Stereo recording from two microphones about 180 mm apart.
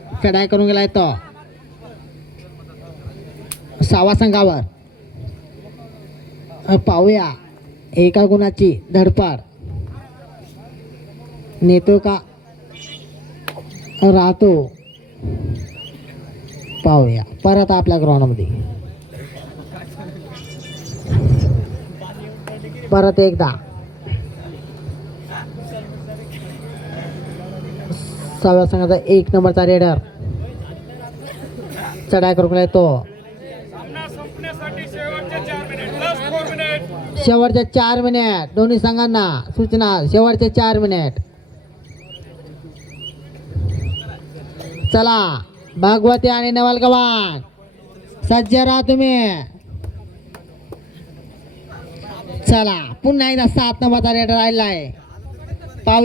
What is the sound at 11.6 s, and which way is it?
Speech, 60° left (ahead or behind).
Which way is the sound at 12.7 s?
45° right (ahead or behind).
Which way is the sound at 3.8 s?
60° left (ahead or behind).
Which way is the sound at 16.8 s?
55° left (ahead or behind).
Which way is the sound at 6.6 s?
65° left (ahead or behind).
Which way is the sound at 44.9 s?
25° left (ahead or behind).